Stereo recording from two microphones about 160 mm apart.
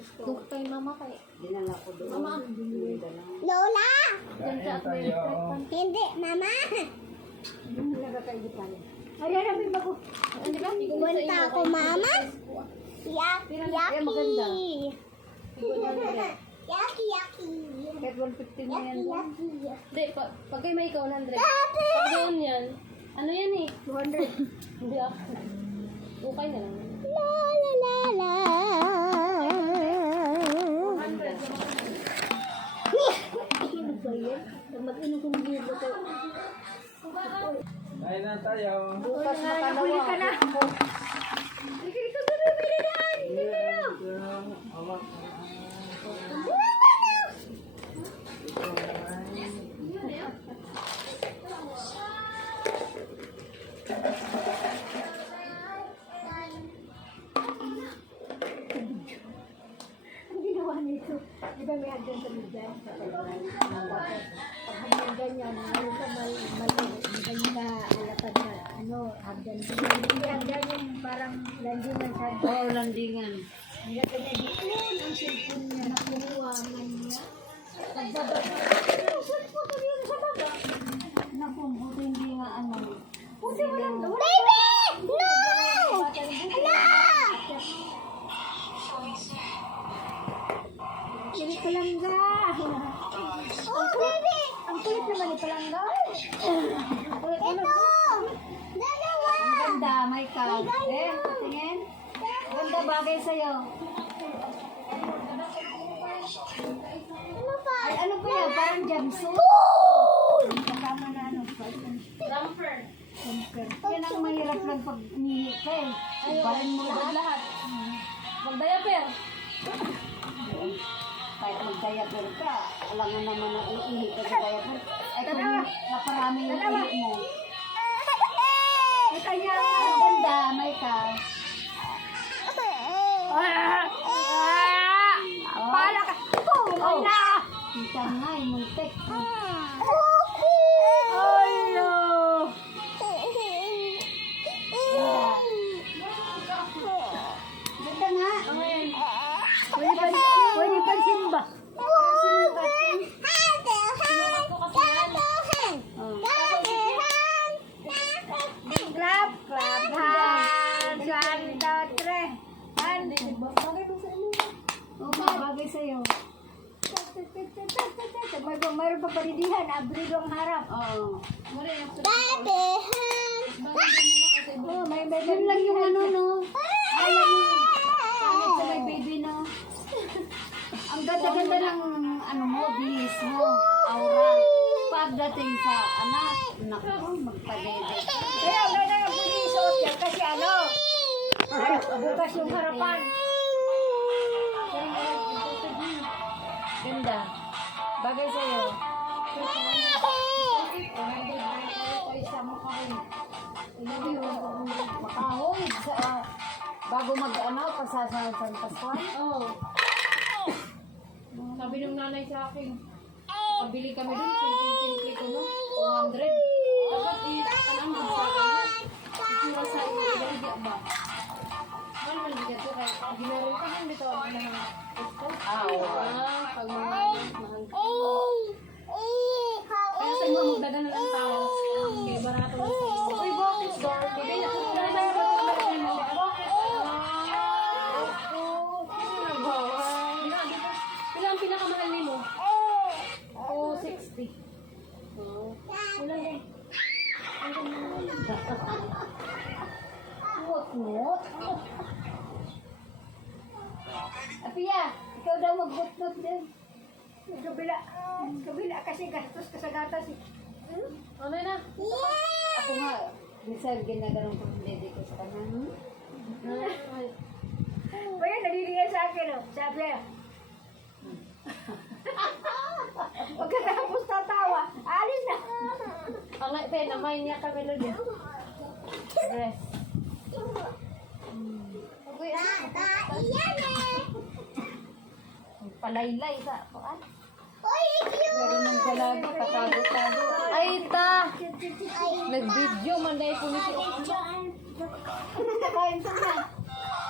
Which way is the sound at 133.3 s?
Centre (ahead or behind).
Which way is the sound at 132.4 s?
20° left (ahead or behind).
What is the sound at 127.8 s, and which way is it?
Baby cry, 15° left (ahead or behind).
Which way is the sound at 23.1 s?
50° right (ahead or behind).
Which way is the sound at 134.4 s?
Centre (ahead or behind).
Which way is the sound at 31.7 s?
65° right (ahead or behind).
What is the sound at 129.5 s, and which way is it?
A child's voice, 20° left (ahead or behind).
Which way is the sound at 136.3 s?
10° left (ahead or behind).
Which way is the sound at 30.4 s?
25° right (ahead or behind).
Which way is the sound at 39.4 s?
10° left (ahead or behind).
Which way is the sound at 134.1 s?
20° left (ahead or behind).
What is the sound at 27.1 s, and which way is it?
Carnatic music, 25° right (ahead or behind).